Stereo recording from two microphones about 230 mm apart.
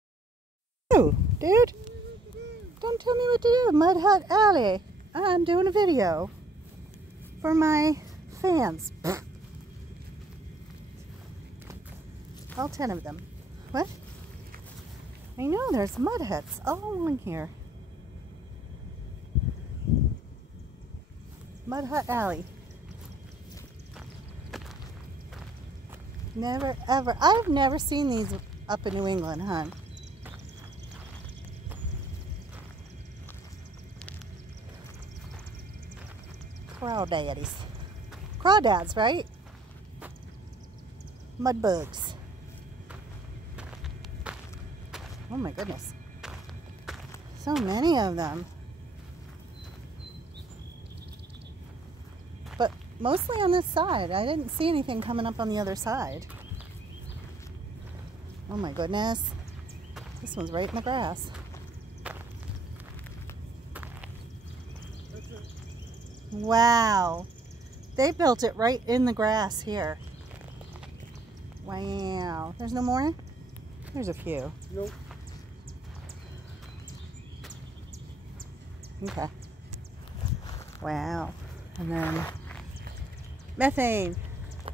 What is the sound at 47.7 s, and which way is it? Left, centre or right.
Speech, centre.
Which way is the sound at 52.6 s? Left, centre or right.
Right.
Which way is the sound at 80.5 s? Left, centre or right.
Centre.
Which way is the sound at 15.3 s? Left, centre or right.
Centre.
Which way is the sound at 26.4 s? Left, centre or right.
Centre.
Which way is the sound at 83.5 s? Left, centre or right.
Centre.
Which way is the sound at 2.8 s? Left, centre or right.
Centre.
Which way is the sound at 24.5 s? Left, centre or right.
Centre.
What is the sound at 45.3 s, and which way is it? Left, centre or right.
Music, centre.